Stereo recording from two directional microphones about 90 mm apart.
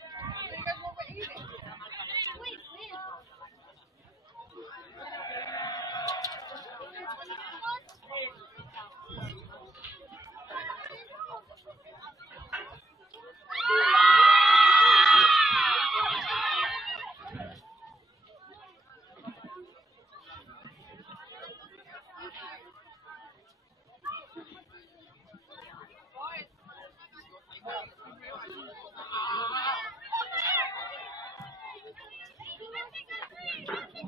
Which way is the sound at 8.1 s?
40° left (ahead or behind).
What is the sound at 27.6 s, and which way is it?
Chatter, 40° right (ahead or behind).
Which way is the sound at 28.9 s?
50° left (ahead or behind).